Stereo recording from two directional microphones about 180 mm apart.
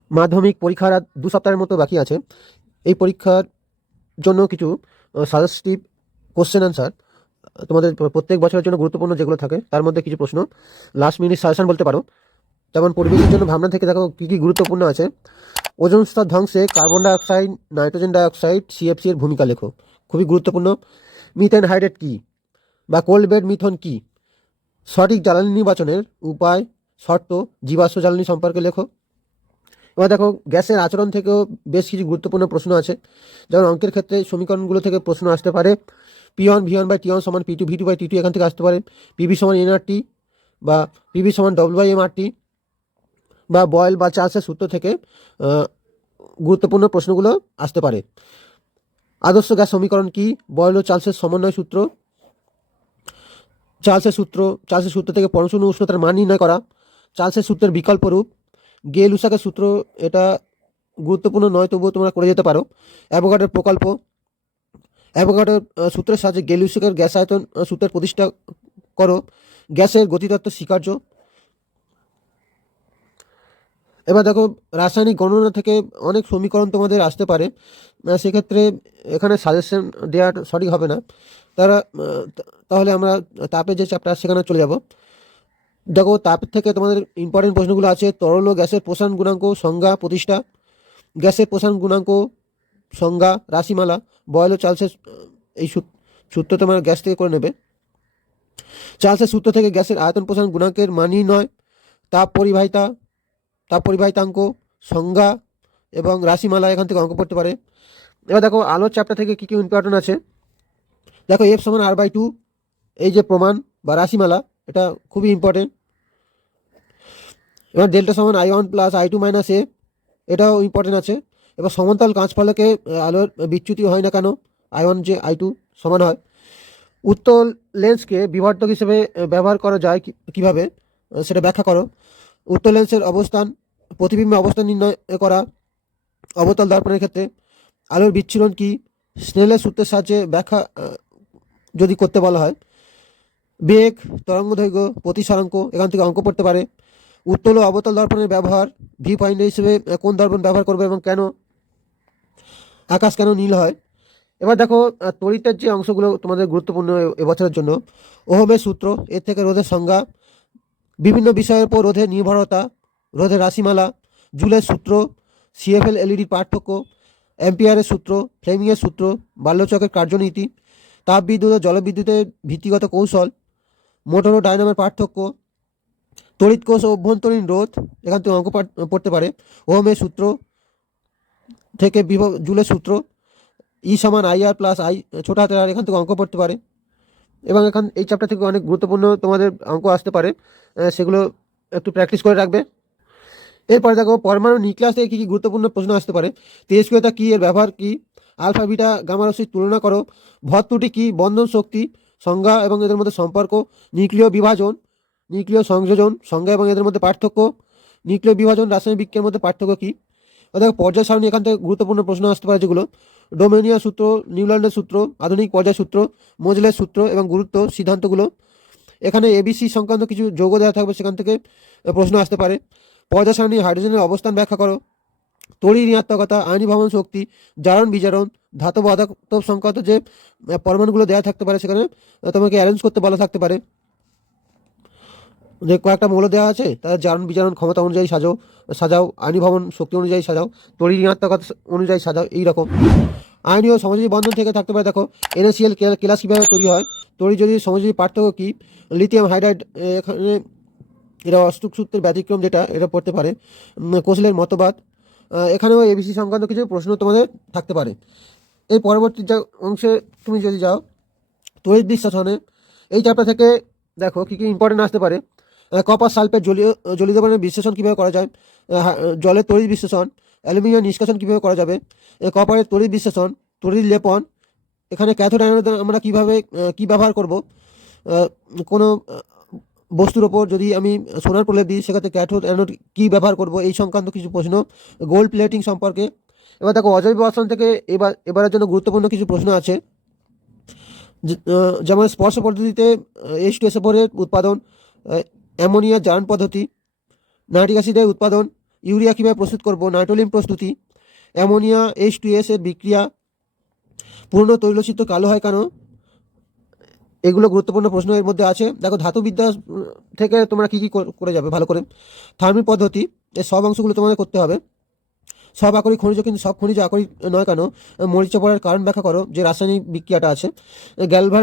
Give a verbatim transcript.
মাধ্যমিক পরীক্ষার আর দু সপ্তাহের মতো বাকি আছে। এই পরীক্ষার জন্য কিছু সাজেস্টিভ কোশ্চেন অ্যান্সার তোমাদের প্রত্যেক বছরের জন্য গুরুত্বপূর্ণ যেগুলো থাকে তার মধ্যে কিছু প্রশ্ন লাস্ট মিনিট সাজেশন বলতে পারো। যেমন পরিবেশের জন্য ভাবনা থেকে দেখো কী কী গুরুত্বপূর্ণ আছে। ওজোন স্তর ধ্বংসে carbon dioxide, nitrogen dioxide, CFC এর ভূমিকা লেখো, খুবই গুরুত্বপূর্ণ। মিথেন হাইড্রেট কী বা কোল্ড বেড মিথন কী? সঠিক জ্বালানি নির্বাচনের উপায়, শর্ত, জীবাশ্ম জ্বালানি সম্পর্কে লেখো। এবার দেখো গ্যাসের আচরণ থেকেও বেশ কিছু গুরুত্বপূর্ণ প্রশ্ন আছে। যেমন অঙ্কের ক্ষেত্রে সমীকরণগুলো থেকে প্রশ্ন আসতে পারে। P one V one by T one সমান P two V two by T two এখান থেকে আসতে পারে। পিভি সমান এন আর টি বা পিভি সমান ডব্লিউ বাই এম আর টি বা বয়েল বা চার্লসের সূত্র থেকে গুরুত্বপূর্ণ প্রশ্নগুলো আসতে পারে। আদর্শ গ্যাস সমীকরণ কি? বয়েল ও চার্লসের সমন্বয় সূত্র, চার্লসের সূত্র চার্লসের সূত্র থেকে পরমাণু উষ্ণতার মান নির্ণয় করা, চার্লসের সূত্রের বিকল্প রূপ, গে লুসাকের সূত্র, এটা গুরুত্বপূর্ণ নয় তবুও তোমরা করে যেতে পারো। অ্যাভোগাড্রোর প্রকল্প, অ্যাভোগাড্রোর সূত্রের সাহায্যে গে লুসাকের গ্যাস আয়তন সূত্রের প্রতিষ্ঠা করো। গ্যাসের গতিতত্ত্ব স্বীকার্য। এবার দেখো রাসায়নিক গণনা থেকে অনেক সমীকরণ তোমাদের আসতে পারে, সেক্ষেত্রে এখানে সাজেশন দেওয়া সঠিক হবে না। তারা তাহলে আমরা তাপের যে চ্যাপ্টার সেখানে চলে যাব। দেখো তাপের থেকে তোমাদের ইম্পর্টেন্ট প্রশ্নগুলো আছে। তরল ও গ্যাসের প্রসারণ গুণাঙ্ক সংজ্ঞা প্রতিষ্ঠা, গ্যাসের প্রসারণ গুণাঙ্ক সংজ্ঞা রাশিমালা, বয়েল ও চার্লসের এই সূত্র তোমরা গ্যাস থেকে করে নেবে। চার্লসের সূত্র থেকে গ্যাসের আয়তন প্রসারণ গুণাঙ্কের মান নির্ণয়, তাপ পরিবাহিতা, তাপ পরিবাহিতাঙ্ক সংজ্ঞা এবং রাশিমালা এখান থেকে অঙ্ক পড়তে পারে। এবার দেখো আলোর চ্যাপ্টার থেকে কী কী ইম্পর্টেন্ট আছে। দেখো এফ সমান আর বাই টু, এই যে প্রমাণ বা রাশিমালা এটা খুবই ইম্পর্টেন্ট। এবার ডেল্টা সমান I one plus I two minus এ, এটাও ইম্পর্টেন্ট আছে। এবার সমান্তরাল কাঁচ ফলকে আলোর বিচ্যুতি হয় না কেন? আই ওয়ান যে আই টু সমান হয়। উত্তল লেন্সকে বিবর্ধক হিসেবে ব্যবহার করা যায় কিভাবে সেটা ব্যাখ্যা করো। উত্তল লেন্সের অবস্থান, প্রতিবিম্বের অবস্থান নির্ণয় করা অবতল দর্পণের ক্ষেত্রে। আলোর বিচ্ছুরণ কি? স্নেলের সূত্রের সাহায্যে ব্যাখ্যা যদি করতে বলা হয়। বেগ, তরঙ্গদৈর্ঘ্য, প্রতিসরাঙ্ক এখান থেকে অঙ্ক পড়তে পারে। উত্তল ও অবতল দর্পণের ব্যবহার, ভি পয়েন্ট হিসেবে কোন দর্পণ ব্যবহার করবে এবং কেন? আকাশ কেন নীল হয়? এবার দেখো তড়িতের যে অংশগুলো তোমাদের গুরুত্বপূর্ণ এবছরের জন্য। ওহমের সূত্র, এর থেকে রোধের সংজ্ঞা, বিভিন্ন বিষয়ের উপর রোধের নির্ভরতা, রোধের রাশিমালা, জুলের সূত্র, সিএফএল এলইডির পার্থক্য, অ্যাম্পিয়ারের সূত্র, ফ্লেমিংয়ের সূত্র, বাল্যচকের কার্যনীতি, তাপবিদ্যুৎ ও জলবিদ্যুতের ভিত্তিগত কৌশল, মোটর ও ডায়নামের পার্থক্য, তড়িৎ কোষ ও অভ্যন্তরীণ রোধ, এখান থেকে অঙ্ক পড়তে পারে। ওহমের সূত্র থেকে বিভব জুলের সূত্র, ই সমান আই আর প্লাস আই ছোট হাতের আর, এখান থেকে অঙ্ক পড়তে পারে। এবং এখান এই চ্যাপ্টার থেকে অনেক গুরুত্বপূর্ণ তোমাদের অঙ্ক আসতে পারে, সেগুলো একটু প্র্যাকটিস করে রাখবে। এরপরে দেখো পরমাণু নিউক্লিয়াস থেকে কী কী গুরুত্বপূর্ণ প্রশ্ন আসতে পারে। তেজস্ক্রিয়তা কী, এর ব্যবহার কী, আলফা বিটা গামা রশ্মির তুলনা করো, ভর ত্রুটি কী, বন্ধন শক্তি সংজ্ঞা এবং এদের মধ্যে সম্পর্ক, নিউক্লিয় বিভাজন, নিউক্লিয় সংযোজন সংজ্ঞা এবং এদের মধ্যে পার্থক্য, নিউক্লিয় বিভাজন রাসায়নিক বিক্রিয়ার মধ্যে পার্থক্য কী। দেখো পর্যায় সারণী, এখান থেকে গুরুত্বপূর্ণ প্রশ্ন আসতে পারে যেগুলো ডোমেনিয়া সূত্র, নিউল্যান্ডের সূত্র, আধুনিক পর্যায় সূত্র, মোজলের সূত্র এবং গুরুত্ব সিদ্ধান্তগুলো। এখানে এবিসি সংক্রান্ত কিছু যৌগ দেওয়া থাকবে, সেখান থেকে প্রশ্ন আসতে পারে। পর্যায় সারণী হাইড্রোজেনের অবস্থান ব্যাখ্যা করো, তড়িৎ ঋণাত্মকতা, আয়নি ভ্রমণ শক্তি, জারণ বিজারণ, ধাতব অধাতব সংক্রান্ত যে পরমাণুগুলো দেওয়া থাকতে পারে সেখানে তোমাকে অ্যারেঞ্জ করতে বলা থাকতে পারে। যে কয়েকটা মৌল দেওয়া আছে তাদের জারণ বিজারণ ক্ষমতা অনুযায়ী সাজাও সাজাও আয়নি ভ্রমণ শক্তি অনুযায়ী সাজাও, তড়িৎ ঋণাত্মকতা অনুযায়ী সাজাও, এইরকম। আয়নীয় সমযোজী বন্ধন থেকে থাকতে পারে, দেখো এনএসিএল কেলাস কীভাবে তৈরি হয়, তড়িৎ সমযোজী পার্থক্য কী, লিথিয়াম হাইড্রাইড এখানে এটা অষ্টক সূত্রের ব্যতিক্রম যেটা এটা পড়তে পারে, কোসলের মতবাদ, এখানেও এবিসি সংক্রান্ত কিছু প্রশ্ন তোমাদের থাকতে পারে। এই পরবর্তী যা অংশে তুমি যদি যাও তড়িৎ বিশ্লেষণে, এই চ্যাপ্টার থেকে দেখো কী কী ইম্পর্টেন্ট আসতে পারে। কপার সালফেট জলীয় জলীয় দ্রবণের বিশ্লেষণ কীভাবে করা যায়, জলের তড়িৎ বিশ্লেষণ, অ্যালুমিনিয়াম নিষ্কাশন কীভাবে করা যাবে, কপারের তড়িৎ বিশ্লেষণ, তড়িৎ লেপন, এখানে ক্যাথোড অ্যানোড আমরা কীভাবে কী ব্যবহার করব, কোনো বস্তুর ওপর যদি আমি সোনার প্রলেপ দিই সেক্ষেত্রে ক্যাথোড অ্যানোড কী ব্যবহার করব, এই সংক্রান্ত কিছু প্রশ্ন, গোল্ড প্লেটিং সম্পর্কে। এবার দেখো অজৈব আচরণ থেকে এবার এবারের জন্য গুরুত্বপূর্ণ কিছু প্রশ্ন আছে, যেমন স্পর্শ পদ্ধতিতে এইচ টু এস ও ফোরের উৎপাদন, অ্যামোনিয়া জারণ পদ্ধতি, নাইট্রিক অ্যাসিডের উৎপাদন, ইউরিয়া কীভাবে প্রস্তুত করব, নাইট্রোলিন প্রস্তুতি, অ্যামোনিয়া এইচ টু এস এর বিক্রিয়া, পুরনো তৈলচিত্র কালো হয় কেন, এগুলো গুরুত্বপূর্ণ প্রশ্ন এর মধ্যে আছে। দেখো ধাতুবিদ্যা থেকে তোমরা কী কী করে যাবে ভালো করে, থার্মিক পদ্ধতি, এর সব অংশগুলো তোমাদের করতে হবে। সব আকরিক খনিজ কিন্তু সব খনিজ আকরিক নয় কেন, মরিচা পড়ার কারণ ব্যাখ্যা করো, যে রাসায়নিক বিক্রিয়াটা আছে। গ্যালভান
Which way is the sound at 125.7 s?
35° left (ahead or behind).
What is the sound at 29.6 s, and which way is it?
Speech, 10° left (ahead or behind).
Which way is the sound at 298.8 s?
45° left (ahead or behind).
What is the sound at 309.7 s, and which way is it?
Speech, 20° left (ahead or behind).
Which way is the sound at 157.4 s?
35° left (ahead or behind).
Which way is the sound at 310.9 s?
35° left (ahead or behind).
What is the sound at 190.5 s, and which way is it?
Speech, 15° left (ahead or behind).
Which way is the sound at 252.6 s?
40° left (ahead or behind).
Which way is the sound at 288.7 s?
40° left (ahead or behind).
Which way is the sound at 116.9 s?
40° left (ahead or behind).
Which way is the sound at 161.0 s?
45° left (ahead or behind).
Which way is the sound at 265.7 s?
30° left (ahead or behind).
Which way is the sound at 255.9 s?
20° left (ahead or behind).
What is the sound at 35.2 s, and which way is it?
Speech, 15° left (ahead or behind).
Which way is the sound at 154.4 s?
10° left (ahead or behind).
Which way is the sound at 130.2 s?
45° left (ahead or behind).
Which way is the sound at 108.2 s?
10° left (ahead or behind).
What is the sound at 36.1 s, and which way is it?
A man's voice, 30° left (ahead or behind).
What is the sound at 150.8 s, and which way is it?
Speech, 20° left (ahead or behind).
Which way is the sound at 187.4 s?
25° left (ahead or behind).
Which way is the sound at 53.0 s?
35° left (ahead or behind).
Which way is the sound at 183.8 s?
40° left (ahead or behind).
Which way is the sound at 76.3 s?
40° left (ahead or behind).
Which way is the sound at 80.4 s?
25° left (ahead or behind).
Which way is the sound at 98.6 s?
45° left (ahead or behind).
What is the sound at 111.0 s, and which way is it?
Speech, 40° left (ahead or behind).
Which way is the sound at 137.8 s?
45° left (ahead or behind).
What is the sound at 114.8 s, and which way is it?
Speech, 45° left (ahead or behind).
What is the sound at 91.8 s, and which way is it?
Speech, 40° left (ahead or behind).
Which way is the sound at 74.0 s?
25° left (ahead or behind).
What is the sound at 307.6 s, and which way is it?
A man's voice, 35° left (ahead or behind).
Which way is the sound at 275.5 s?
40° left (ahead or behind).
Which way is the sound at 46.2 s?
35° left (ahead or behind).